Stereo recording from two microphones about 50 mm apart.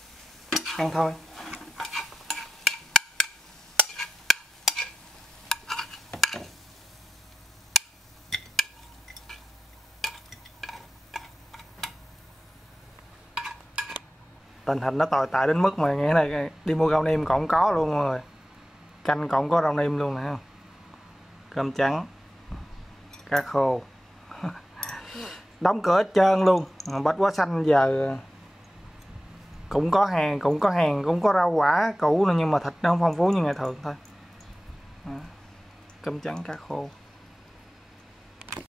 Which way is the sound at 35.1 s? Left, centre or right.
Centre.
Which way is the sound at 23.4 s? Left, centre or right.
Centre.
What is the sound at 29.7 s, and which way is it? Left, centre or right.
Speech, centre.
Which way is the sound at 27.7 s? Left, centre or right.
Left.